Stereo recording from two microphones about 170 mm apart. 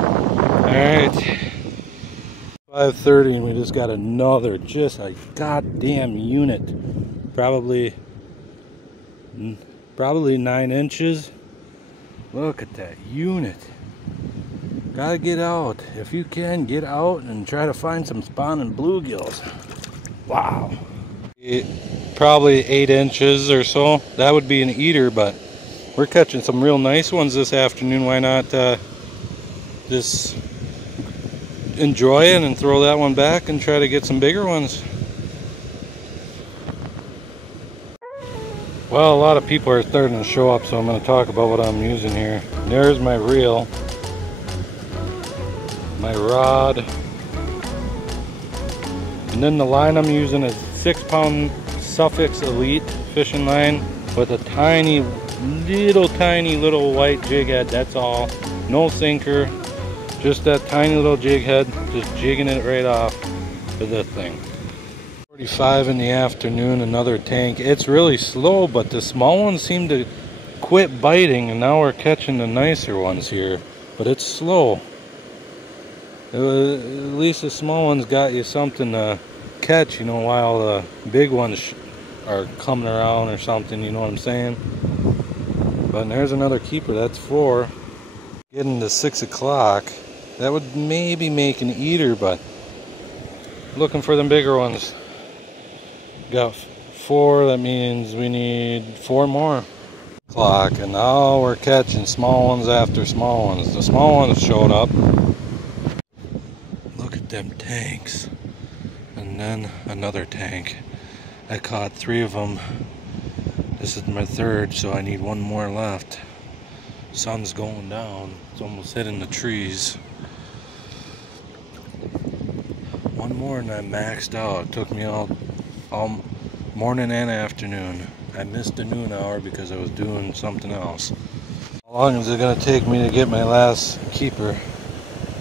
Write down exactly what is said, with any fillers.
Alright, five thirty and we just got another, just a goddamn unit. Probably, probably nine inches. Look at that unit. Gotta get out. If you can, get out and try to find some spawning bluegills. Wow. It, probably eight inches or so. That would be an eater, but we're catching some real nice ones this afternoon. Why not uh, just enjoy it and throw that one back and try to get some bigger ones. Well, a lot of people are starting to show up, so I'm going to talk about what I'm using here. There's my reel, my rod, and then the line I'm using is six pound Suffix Elite fishing line with a tiny, little tiny little white jig head. That's all. No sinker. Just that tiny little jig head, just jigging it right off with this thing. forty-five in the afternoon, another tank. It's really slow, but the small ones seem to quit biting, and now we're catching the nicer ones here. But it's slow. It was, at least the small ones got you something to catch, you know, while the big ones are coming around or something, you know what I'm saying? But there's another keeper, that's four. Getting to six o'clock. That would maybe make an eater, but looking for them bigger ones. Got four, that means we need four more. Clock, and now we're catching small ones after small ones. The small ones showed up. Look at them tanks. And then another tank. I caught three of them. This is my third, so I need one more left. Sun's going down. It's almost hitting the trees. One more and I maxed out. It took me all, all morning and afternoon. I missed the noon hour because I was doing something else. How long is it going to take me to get my last keeper?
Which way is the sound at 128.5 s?
25° left (ahead or behind).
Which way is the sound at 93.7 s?
20° left (ahead or behind).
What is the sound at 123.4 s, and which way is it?
Speech, 20° left (ahead or behind).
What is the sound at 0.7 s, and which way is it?
Speech, centre (ahead or behind).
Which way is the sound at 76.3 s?
25° left (ahead or behind).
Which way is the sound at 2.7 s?
20° left (ahead or behind).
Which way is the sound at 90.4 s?
15° left (ahead or behind).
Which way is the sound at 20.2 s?
10° left (ahead or behind).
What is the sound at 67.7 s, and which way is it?
Speech, 25° left (ahead or behind).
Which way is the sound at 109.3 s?
Centre (ahead or behind).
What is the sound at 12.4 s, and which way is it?
Speech, 10° left (ahead or behind).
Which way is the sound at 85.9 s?
15° left (ahead or behind).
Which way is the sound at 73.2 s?
30° left (ahead or behind).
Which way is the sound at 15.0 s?
15° left (ahead or behind).